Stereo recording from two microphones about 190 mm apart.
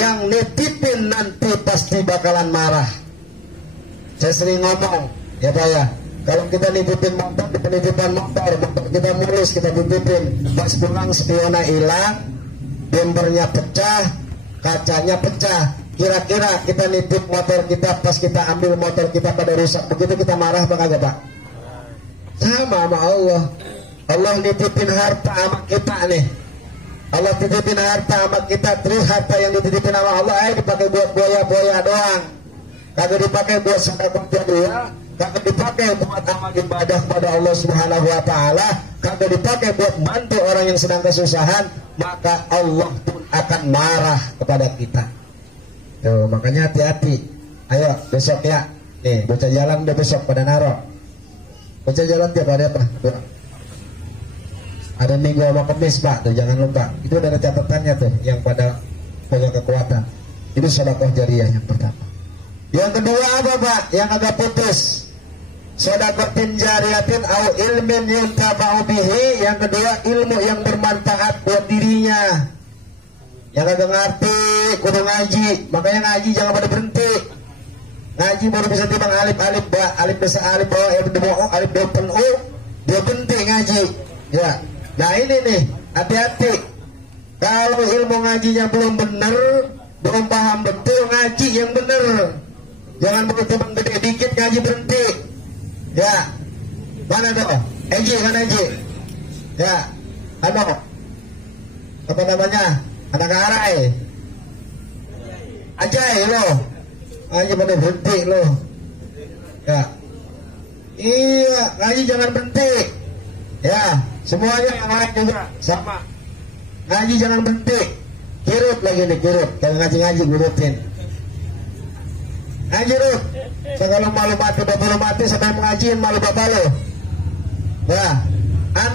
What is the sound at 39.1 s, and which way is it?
Speech, 35° left (ahead or behind).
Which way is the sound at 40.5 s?
55° left (ahead or behind).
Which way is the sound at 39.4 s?
50° left (ahead or behind).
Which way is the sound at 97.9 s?
55° left (ahead or behind).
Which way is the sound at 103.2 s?
50° left (ahead or behind).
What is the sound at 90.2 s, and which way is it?
Music, 55° left (ahead or behind).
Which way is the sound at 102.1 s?
55° left (ahead or behind).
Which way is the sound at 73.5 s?
55° left (ahead or behind).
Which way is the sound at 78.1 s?
50° left (ahead or behind).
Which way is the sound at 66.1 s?
50° left (ahead or behind).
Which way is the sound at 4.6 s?
50° left (ahead or behind).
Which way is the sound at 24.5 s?
50° left (ahead or behind).